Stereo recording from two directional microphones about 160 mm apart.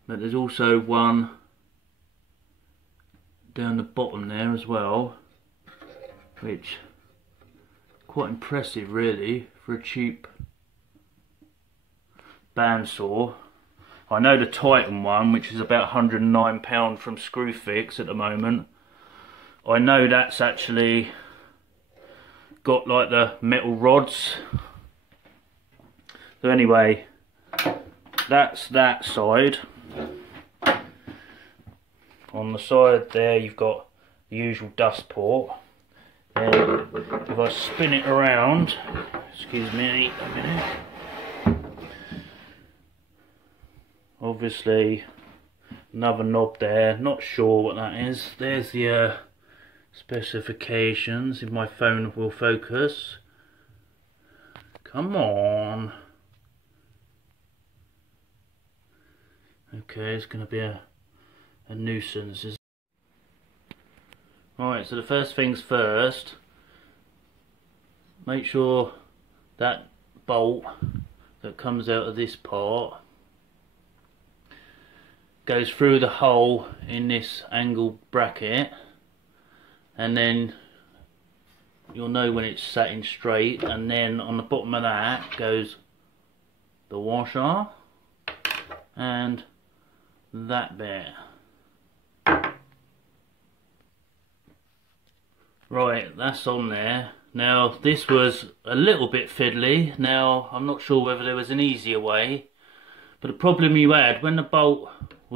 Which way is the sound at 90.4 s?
25° right (ahead or behind).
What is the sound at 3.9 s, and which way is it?
Speech, 15° right (ahead or behind).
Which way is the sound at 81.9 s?
25° right (ahead or behind).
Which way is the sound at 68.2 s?
30° right (ahead or behind).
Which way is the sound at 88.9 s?
25° right (ahead or behind).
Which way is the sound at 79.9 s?
25° right (ahead or behind).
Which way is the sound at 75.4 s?
35° right (ahead or behind).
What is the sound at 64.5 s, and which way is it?
Speech, 30° right (ahead or behind).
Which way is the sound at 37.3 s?
15° right (ahead or behind).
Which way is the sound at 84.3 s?
30° right (ahead or behind).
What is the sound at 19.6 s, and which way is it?
Speech, 20° right (ahead or behind).